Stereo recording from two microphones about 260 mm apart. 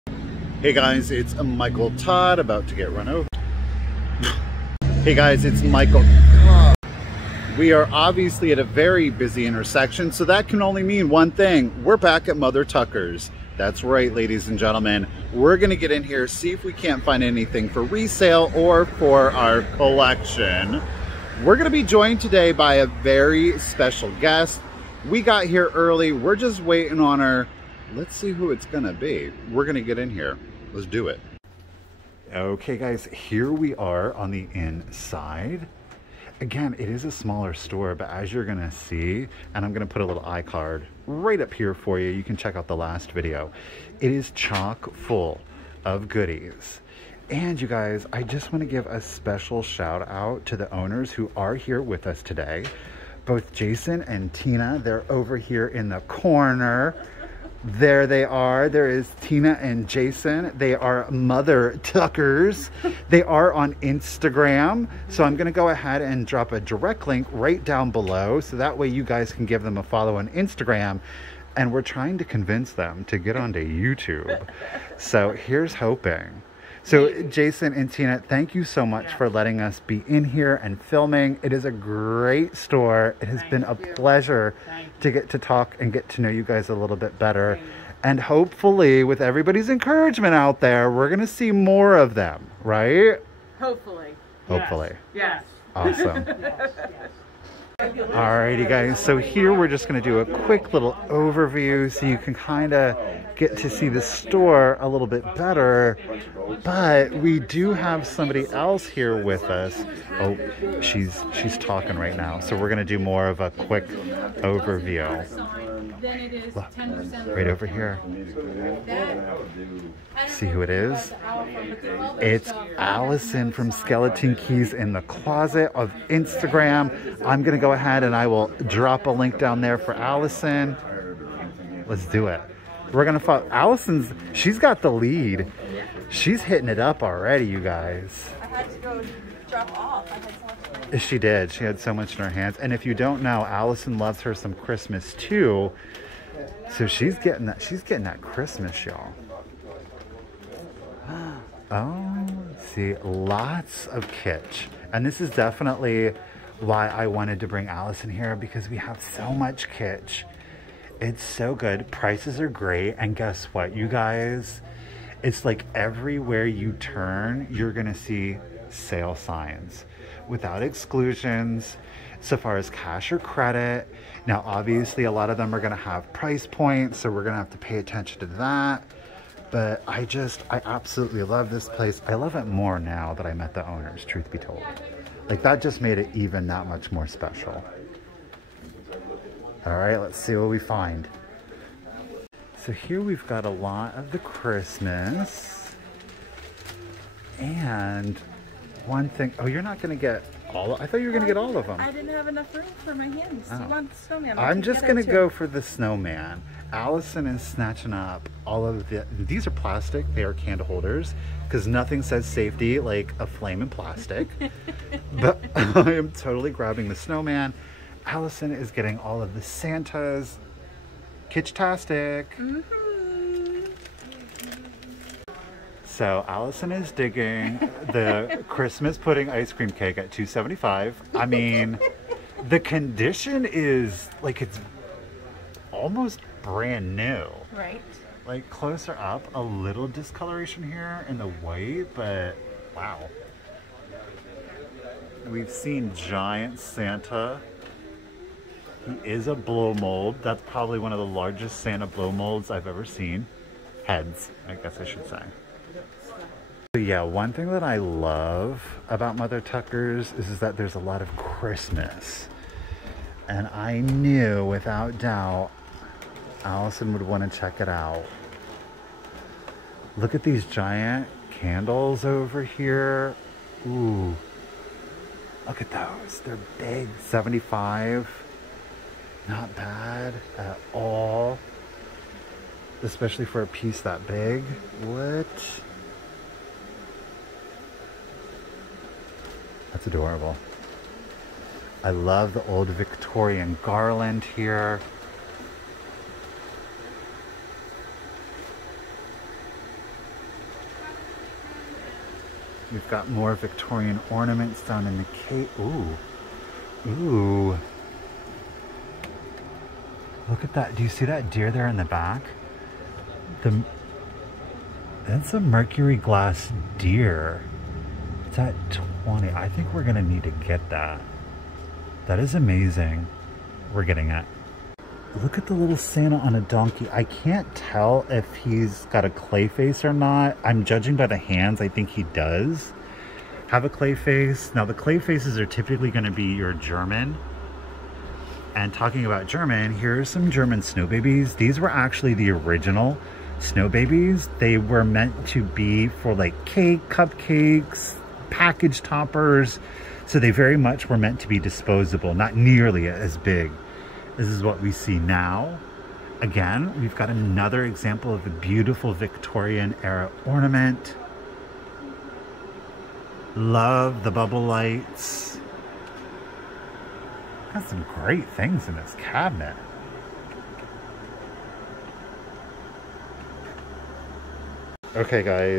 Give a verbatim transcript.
Hey guys, it's Michael Todd about to get run over. Hey guys, it's Michael Todd. We are obviously at a very busy intersection, so that can only mean one thing. We're back at Mother Tucker's. That's right, ladies and gentlemen. We're gonna get in here, see if we can't find anything for resale or for our collection. We're gonna be joined today by a very special guest. We got here early. We're just waiting on her. Let's see who it's gonna be. We're gonna get in here. Let's do it. Okay guys, here we are on the inside. Again, it is a smaller store, but as you're gonna see, and I'm gonna put a little iCard right up here for you, you can check out the last video. It is chock full of goodies. And you guys, I just wanna give a special shout out to the owners who are here with us today. Both Jason and Tina, they're over here in the corner. There they are. There is Tina and Jason. They are Mother Tuckers. They are on Instagram. So I'm going to go ahead and drop a direct link right down below. So that way you guys can give them a follow on Instagram. And we're trying to convince them to get onto YouTube. So here's hoping. So Jason and Tina, thank you so much for letting us be in here and filming. It is a great store. It has been a pleasure to get to talk and get to know you guys a little bit better. And hopefully, with everybody's encouragement out there, we're going to see more of them, right? Hopefully. Hopefully. Yes. Awesome. Yes, yes. Alrighty guys, so here we're just going to do a quick little overview so you can kind of get to see the store a little bit better. But we do have somebody else here with us. Oh, she's she's talking right now, so we're going to do more of a quick overview. Look, right over here. See who it is? It's Allison from Skeleton Keys in the Closet of Instagram. I'm going to go ahead and I will drop a link down there for Allison. Let's do it. We're going to follow. Allison's, she's got the lead. She's hitting it up already, you guys. I had to go drop off. I had so much in my hands. She did. She had so much in her hands. And if you don't know, Allison loves her some Christmas too. So she's getting that. She's getting that Christmas, y'all. Oh, see, lots of kitsch. And this is definitely why I wanted to bring Allison here, because we have so much kitsch. It's so good. Prices are great. And guess what, you guys? It's like everywhere you turn, you're going to see sale signs without exclusions so far as cash or credit. Now, obviously, a lot of them are going to have price points, so we're going to have to pay attention to that. But I just, I absolutely love this place. I love it more now that I met the owners, truth be told. Like, that just made it even that much more special. All right, let's see what we find. So here we've got a lot of the Christmas. And one thing, oh, you're not gonna get all of, I thought you were gonna get all of them. I didn't have enough room for my hands. Oh. You want the snowman? I'm just gonna go for the snowman. Allison is snatching up all of the, these are plastic, they are candle holders, because nothing says safety like a flame in plastic. But I am totally grabbing the snowman. Allison is getting all of the Santas. Kitsch-tastic. Mm-hmm. So Allison is digging the Christmas pudding ice cream cake at two seventy-five. I mean, the condition is like it's almost brand new. Right. Like closer up, a little discoloration here in the white, but wow. We've seen giant Santa. He is a blow mold. That's probably one of the largest Santa blow molds I've ever seen. Heads, I guess I should say. So yeah, one thing that I love about Mother Tucker's is, is that there's a lot of Christmas. And I knew without doubt Allison would want to check it out. Look at these giant candles over here. Ooh, look at those. They're big, seventy-five. Not bad at all, especially for a piece that big. What? That's adorable. I love the old Victorian garland here. We've got more Victorian ornaments down in the cake. Ooh. Ooh. Look at that. Do you see that deer there in the back? The, that's a Mercury glass deer. It's at twenty. I think we're going to need to get that. That is amazing. We're getting it. Look at the little Santa on a donkey. I can't tell if he's got a clay face or not. I'm judging by the hands. I think he does have a clay face. Now the clay faces are typically going to be your German. And talking about German, here's some German snow babies. These were actually the original snow babies. They were meant to be for like cake, cupcakes, package toppers. So they very much were meant to be disposable, not nearly as big. This is what we see now. Again, we've got another example of the beautiful Victorian era ornament. Love the bubble lights. Got some great things in this cabinet. Okay, guys.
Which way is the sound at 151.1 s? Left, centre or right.
Centre.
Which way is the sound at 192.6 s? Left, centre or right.
Centre.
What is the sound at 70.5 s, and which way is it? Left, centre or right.
Speech, centre.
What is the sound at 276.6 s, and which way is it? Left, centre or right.
Speech, centre.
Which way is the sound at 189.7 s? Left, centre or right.
Centre.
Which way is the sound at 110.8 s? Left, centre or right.
Centre.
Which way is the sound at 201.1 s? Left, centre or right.
Left.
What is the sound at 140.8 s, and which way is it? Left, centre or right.
Speech, centre.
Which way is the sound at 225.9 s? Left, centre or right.
Centre.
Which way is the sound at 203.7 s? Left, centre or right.
Left.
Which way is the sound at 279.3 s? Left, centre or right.
Centre.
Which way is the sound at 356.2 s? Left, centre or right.
Centre.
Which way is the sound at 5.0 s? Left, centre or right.
Centre.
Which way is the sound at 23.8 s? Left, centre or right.
Centre.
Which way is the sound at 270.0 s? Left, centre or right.
Centre.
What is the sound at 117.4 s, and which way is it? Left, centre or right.
Speech, centre.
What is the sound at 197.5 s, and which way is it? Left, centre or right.
Speech, centre.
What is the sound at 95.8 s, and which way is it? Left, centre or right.
Speech, centre.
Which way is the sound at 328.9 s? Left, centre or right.
Centre.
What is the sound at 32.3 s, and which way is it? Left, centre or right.
Speech, centre.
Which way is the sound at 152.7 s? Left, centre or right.
Centre.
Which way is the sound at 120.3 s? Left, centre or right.
Centre.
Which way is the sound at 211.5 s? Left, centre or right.
Centre.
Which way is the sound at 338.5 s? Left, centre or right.
Centre.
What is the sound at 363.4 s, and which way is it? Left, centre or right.
Speech, centre.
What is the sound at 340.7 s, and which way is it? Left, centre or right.
Speech, centre.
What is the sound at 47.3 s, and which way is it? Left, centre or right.
Speech, centre.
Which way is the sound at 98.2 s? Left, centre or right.
Centre.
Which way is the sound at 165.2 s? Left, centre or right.
Centre.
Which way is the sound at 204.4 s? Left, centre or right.
Centre.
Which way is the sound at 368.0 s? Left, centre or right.
Centre.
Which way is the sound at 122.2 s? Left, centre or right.
Centre.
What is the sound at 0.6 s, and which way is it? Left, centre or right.
Speech, centre.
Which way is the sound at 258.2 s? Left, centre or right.
Centre.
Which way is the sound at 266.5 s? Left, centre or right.
Centre.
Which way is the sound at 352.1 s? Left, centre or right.
Centre.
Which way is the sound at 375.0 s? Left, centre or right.
Centre.